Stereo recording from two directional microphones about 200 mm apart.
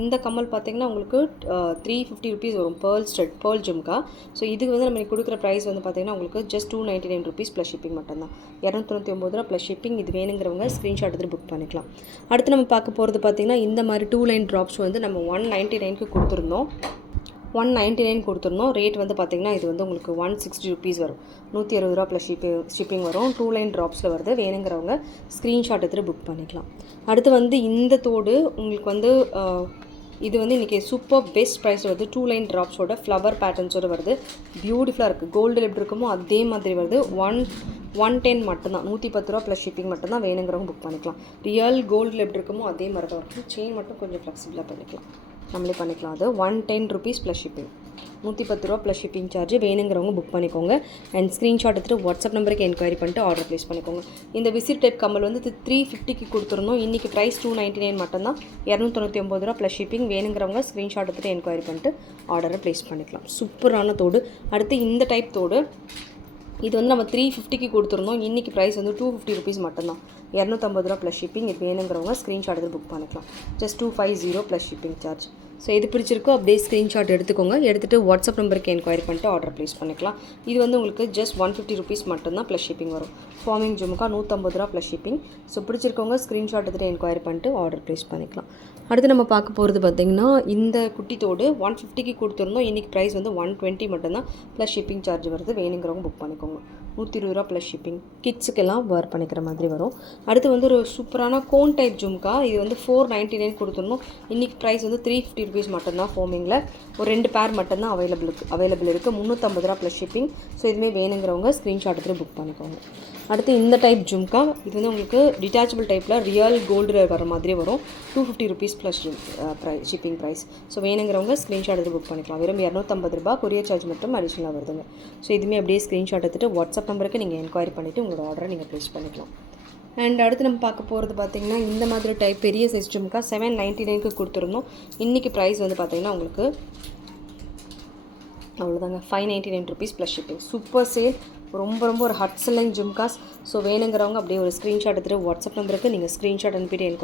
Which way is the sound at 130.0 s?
35° right (ahead or behind).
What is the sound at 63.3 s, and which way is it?
Speech, 40° left (ahead or behind).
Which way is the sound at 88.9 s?
10° right (ahead or behind).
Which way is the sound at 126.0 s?
30° left (ahead or behind).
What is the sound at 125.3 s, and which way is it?
A woman's voice, 30° left (ahead or behind).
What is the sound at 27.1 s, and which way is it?
Speech, 30° left (ahead or behind).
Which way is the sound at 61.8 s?
25° left (ahead or behind).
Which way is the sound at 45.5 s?
10° left (ahead or behind).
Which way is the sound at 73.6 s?
15° left (ahead or behind).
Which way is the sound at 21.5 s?
15° left (ahead or behind).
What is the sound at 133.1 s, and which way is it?
A woman's voice, 5° right (ahead or behind).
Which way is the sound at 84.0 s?
10° left (ahead or behind).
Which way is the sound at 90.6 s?
20° left (ahead or behind).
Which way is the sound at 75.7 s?
25° left (ahead or behind).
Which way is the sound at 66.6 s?
25° left (ahead or behind).